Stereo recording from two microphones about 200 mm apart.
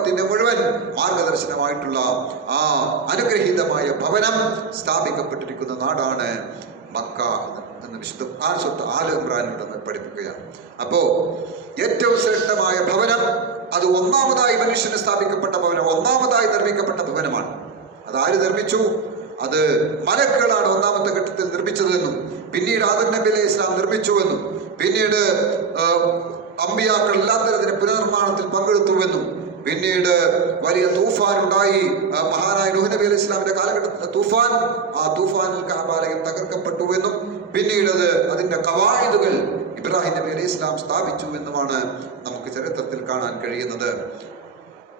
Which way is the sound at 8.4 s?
55° right (ahead or behind).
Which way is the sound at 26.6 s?
55° right (ahead or behind).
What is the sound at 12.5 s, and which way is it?
A man's voice, 55° right (ahead or behind).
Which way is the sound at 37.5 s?
55° right (ahead or behind).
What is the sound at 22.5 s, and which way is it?
A man's voice, 55° right (ahead or behind).